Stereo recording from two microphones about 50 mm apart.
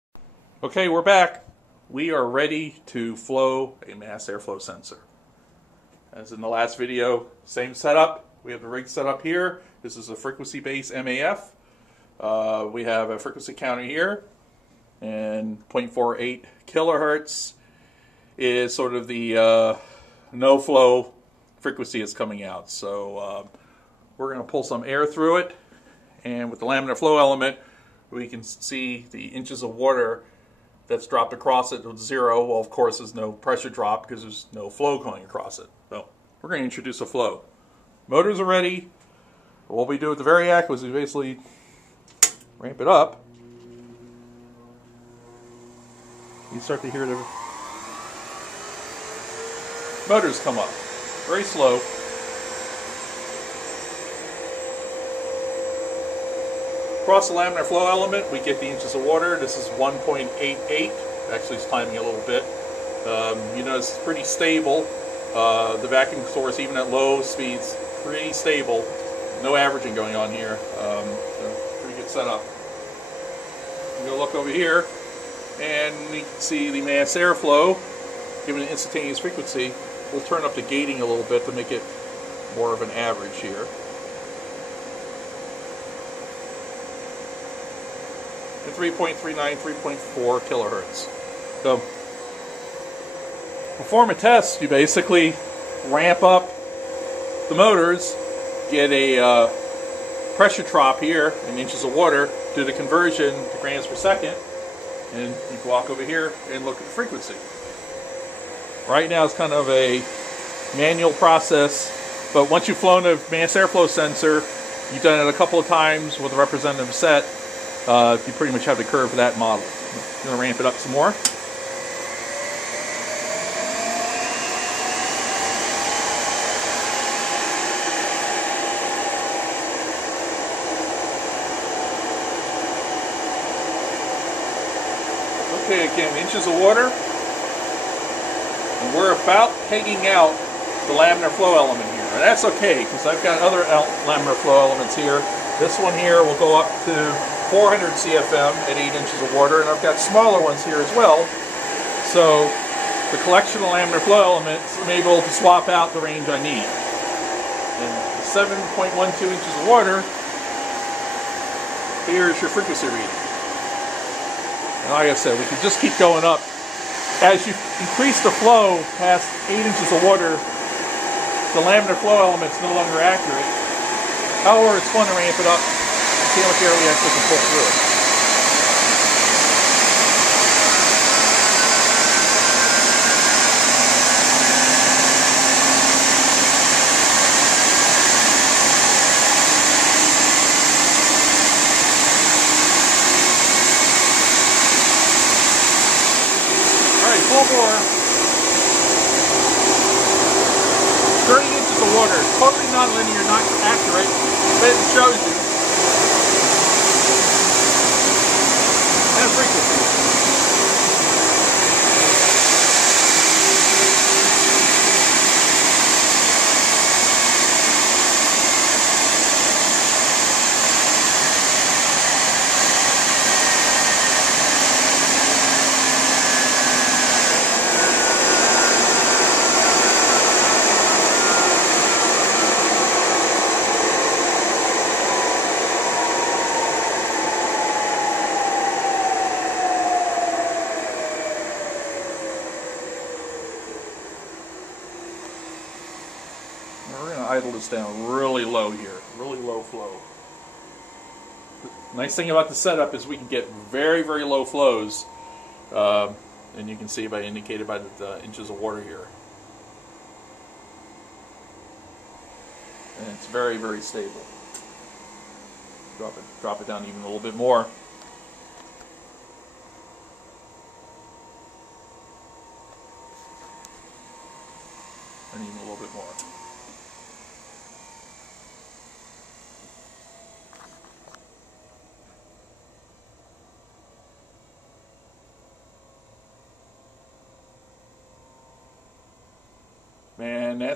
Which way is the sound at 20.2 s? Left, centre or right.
Left.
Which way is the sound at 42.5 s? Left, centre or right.
Centre.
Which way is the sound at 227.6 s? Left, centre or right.
Left.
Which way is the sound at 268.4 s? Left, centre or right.
Left.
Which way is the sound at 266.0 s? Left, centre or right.
Left.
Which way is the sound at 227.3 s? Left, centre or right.
Left.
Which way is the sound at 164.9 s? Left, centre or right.
Centre.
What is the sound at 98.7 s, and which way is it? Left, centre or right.
Speech, centre.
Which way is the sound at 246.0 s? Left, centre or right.
Centre.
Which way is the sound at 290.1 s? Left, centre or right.
Left.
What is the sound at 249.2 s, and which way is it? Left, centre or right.
Speech, left.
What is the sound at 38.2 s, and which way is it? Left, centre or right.
Speech, centre.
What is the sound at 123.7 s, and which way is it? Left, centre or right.
Hair dryer, centre.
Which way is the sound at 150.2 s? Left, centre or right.
Centre.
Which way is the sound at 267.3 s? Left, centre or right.
Left.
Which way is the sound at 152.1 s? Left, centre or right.
Left.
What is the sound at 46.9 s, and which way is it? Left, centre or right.
Speech, centre.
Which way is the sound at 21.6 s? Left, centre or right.
Centre.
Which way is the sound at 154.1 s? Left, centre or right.
Centre.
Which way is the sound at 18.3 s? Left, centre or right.
Centre.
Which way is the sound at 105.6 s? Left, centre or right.
Centre.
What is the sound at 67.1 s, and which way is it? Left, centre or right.
Air conditioning, left.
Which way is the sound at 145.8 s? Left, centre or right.
Centre.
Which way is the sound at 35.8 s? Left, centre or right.
Centre.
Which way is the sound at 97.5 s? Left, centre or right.
Centre.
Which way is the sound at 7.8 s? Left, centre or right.
Left.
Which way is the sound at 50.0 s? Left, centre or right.
Centre.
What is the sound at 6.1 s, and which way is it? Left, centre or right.
Speech, centre.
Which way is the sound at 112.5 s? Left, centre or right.
Centre.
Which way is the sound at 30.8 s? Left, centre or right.
Left.